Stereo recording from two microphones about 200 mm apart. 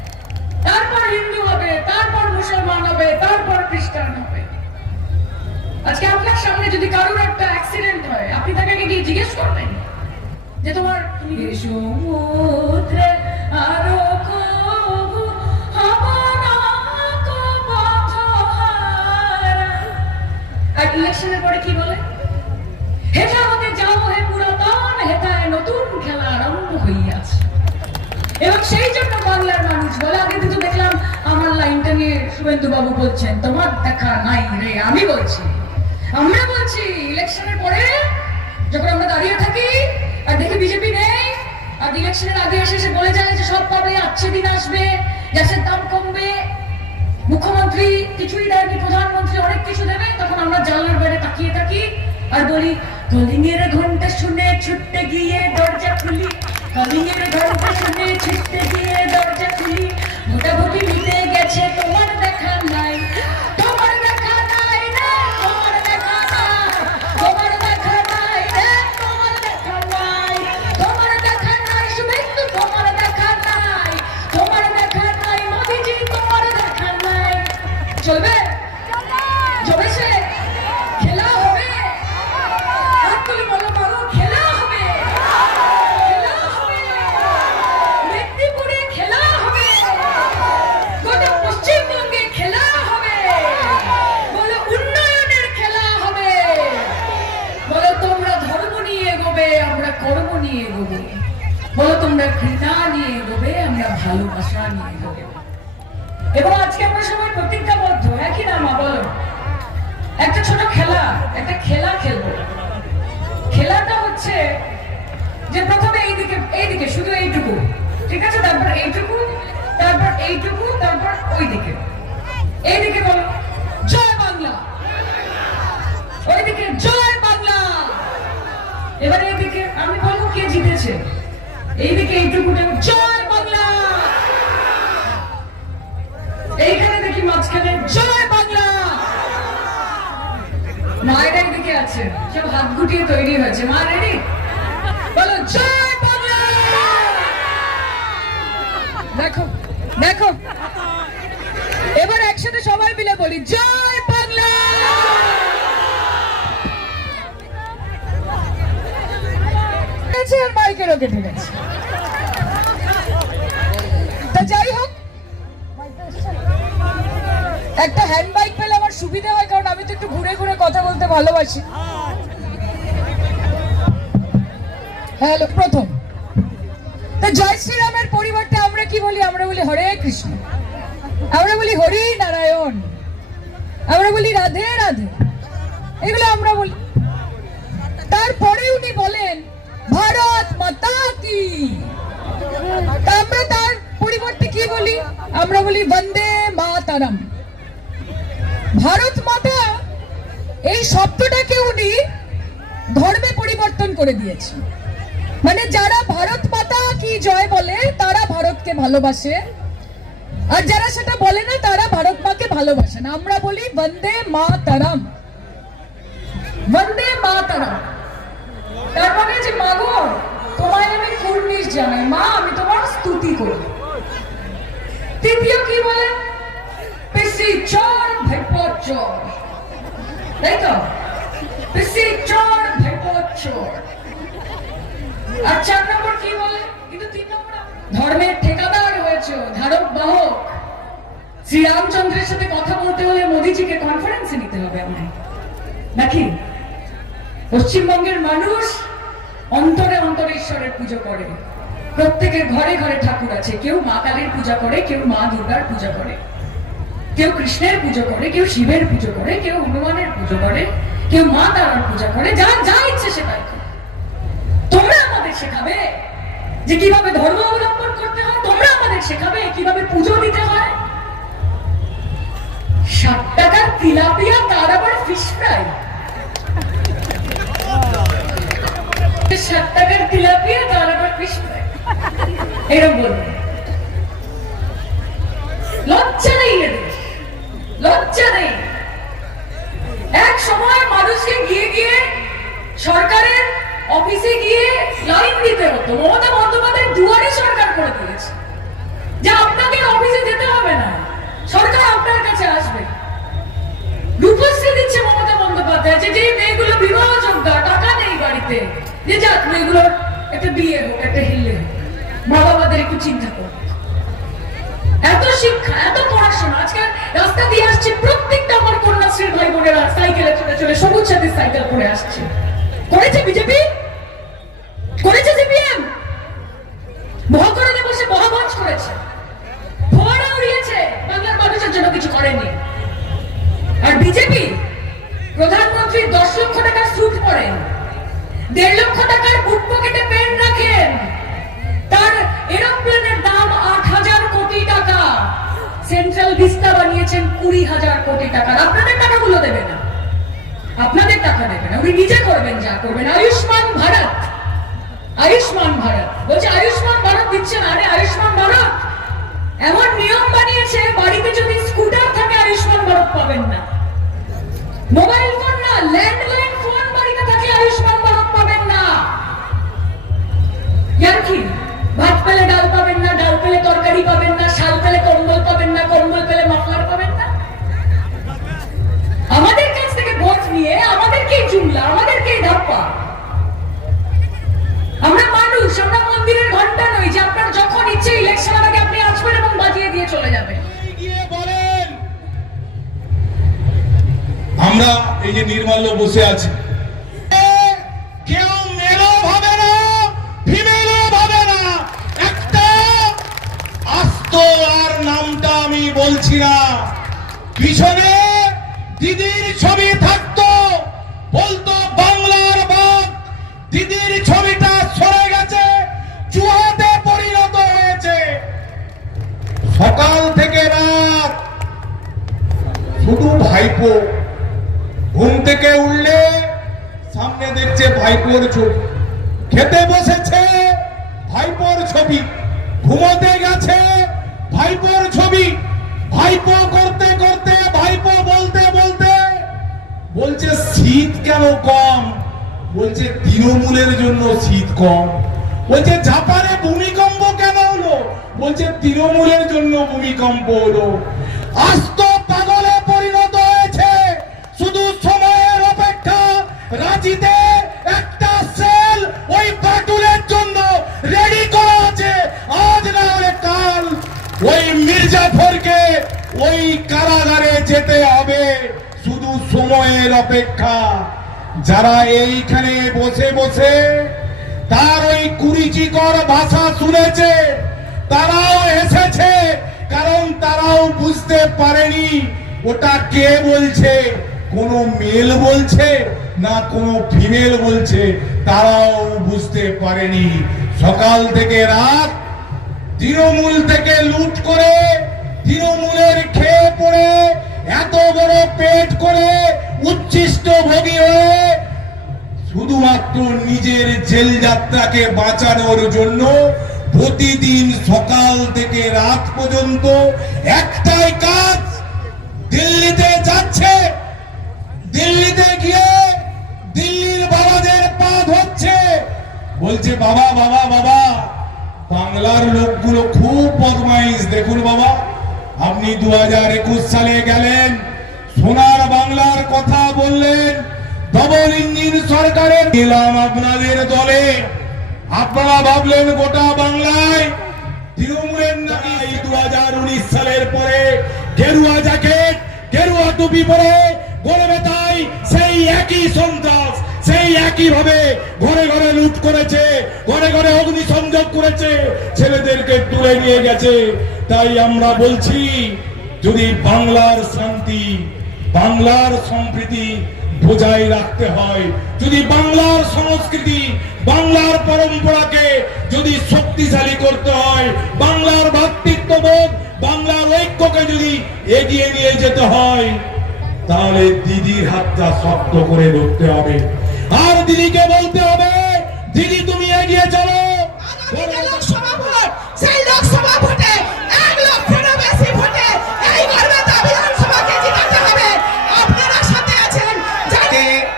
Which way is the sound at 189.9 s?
15° left (ahead or behind).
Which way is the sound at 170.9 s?
15° left (ahead or behind).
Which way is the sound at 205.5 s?
15° left (ahead or behind).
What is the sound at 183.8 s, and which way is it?
A woman's voice, 15° left (ahead or behind).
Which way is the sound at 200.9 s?
15° left (ahead or behind).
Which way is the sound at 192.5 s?
40° left (ahead or behind).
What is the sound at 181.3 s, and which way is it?
A woman's voice, 15° left (ahead or behind).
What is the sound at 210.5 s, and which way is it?
A woman's voice, 15° left (ahead or behind).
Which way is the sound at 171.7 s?
Centre (ahead or behind).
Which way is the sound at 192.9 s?
20° left (ahead or behind).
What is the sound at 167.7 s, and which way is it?
A woman's voice, 15° left (ahead or behind).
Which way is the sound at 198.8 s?
15° left (ahead or behind).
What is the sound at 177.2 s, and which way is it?
A woman's voice, 15° left (ahead or behind).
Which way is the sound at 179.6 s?
15° left (ahead or behind).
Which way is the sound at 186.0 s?
15° left (ahead or behind).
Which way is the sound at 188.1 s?
15° left (ahead or behind).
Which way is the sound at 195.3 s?
15° left (ahead or behind).